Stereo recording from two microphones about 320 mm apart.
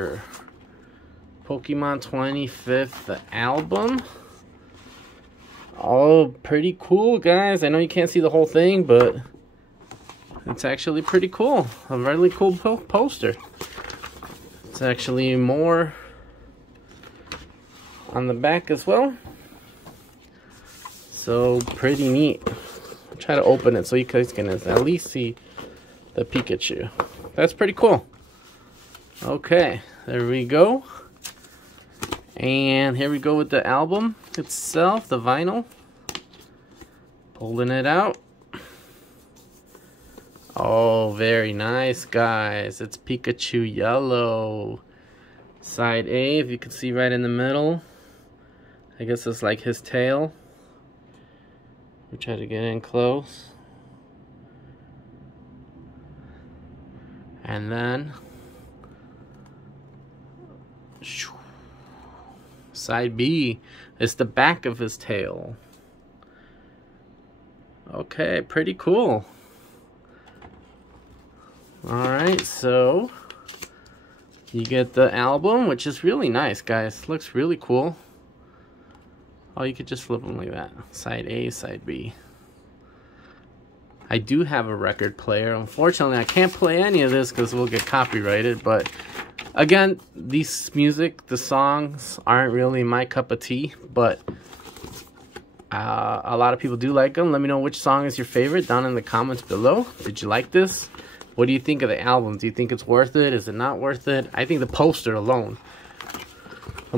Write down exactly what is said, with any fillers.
Pokemon twenty-fifth, the album. Oh, pretty cool, guys. I know you can't see the whole thing, but it's actually pretty cool. A really cool po poster. It's actually more on the back as well. So, pretty neat. I'll try to open it so you guys can at least see the Pikachu. That's pretty cool. Okay, there we go. And here we go with the album itself, the vinyl. Pulling it out. Oh, very nice, guys. It's Pikachu Yellow. Side A, if you can see right in the middle. I guess it's like his tail. We try to get in close. And then side B is the back of his tail. Okay, pretty cool. Alright, so you get the album, which is really nice, guys. Looks really cool. Oh, you could just flip them like that. Side A, side B. I do have a record player. Unfortunately, I can't play any of this because we'll get copyrighted. But again, these music, the songs aren't really my cup of tea. But uh, a lot of people do like them. Let me know which song is your favorite down in the comments below. Did you like this? What do you think of the album? Do you think it's worth it? Is it not worth it? I think the poster alone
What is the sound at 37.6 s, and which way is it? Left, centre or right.
Speech, centre.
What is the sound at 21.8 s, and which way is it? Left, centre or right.
Speech, centre.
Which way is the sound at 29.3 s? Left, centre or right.
Centre.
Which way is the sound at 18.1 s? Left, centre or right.
Centre.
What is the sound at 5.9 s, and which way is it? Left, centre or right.
Speech, centre.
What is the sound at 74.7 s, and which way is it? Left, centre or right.
Speech, centre.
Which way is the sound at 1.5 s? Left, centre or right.
Centre.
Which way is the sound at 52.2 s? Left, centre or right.
Centre.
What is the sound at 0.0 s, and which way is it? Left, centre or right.
Speech, centre.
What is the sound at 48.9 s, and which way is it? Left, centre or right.
Speech, centre.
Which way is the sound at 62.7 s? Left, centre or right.
Centre.